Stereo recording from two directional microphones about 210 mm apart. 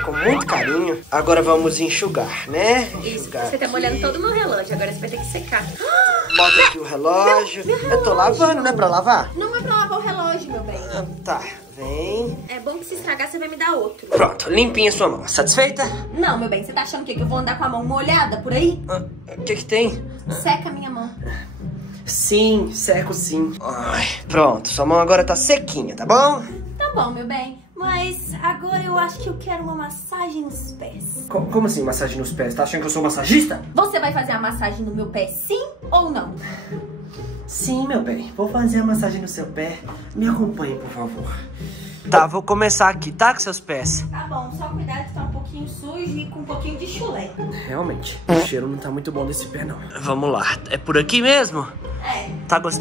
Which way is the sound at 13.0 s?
50° right (ahead or behind).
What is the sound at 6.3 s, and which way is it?
Speech, centre (ahead or behind).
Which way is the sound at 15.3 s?
25° right (ahead or behind).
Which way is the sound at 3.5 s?
50° right (ahead or behind).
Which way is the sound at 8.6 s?
25° right (ahead or behind).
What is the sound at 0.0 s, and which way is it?
Speech, centre (ahead or behind).